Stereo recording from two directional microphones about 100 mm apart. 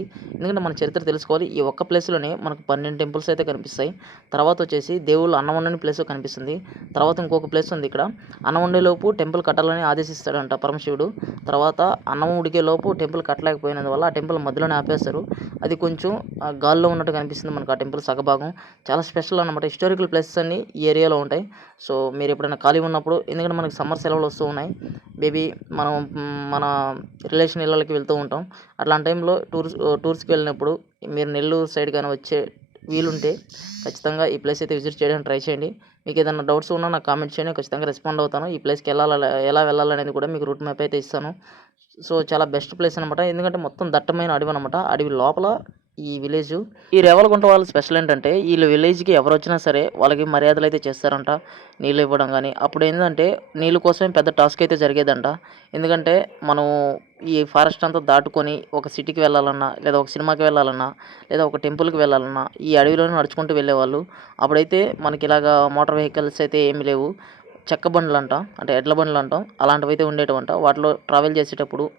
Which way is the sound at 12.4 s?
35° right (ahead or behind).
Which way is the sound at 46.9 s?
90° right.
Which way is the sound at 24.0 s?
30° right (ahead or behind).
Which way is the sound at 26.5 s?
35° right (ahead or behind).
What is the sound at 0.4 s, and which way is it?
Speech, 40° right (ahead or behind).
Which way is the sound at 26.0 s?
15° right (ahead or behind).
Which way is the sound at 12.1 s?
20° right (ahead or behind).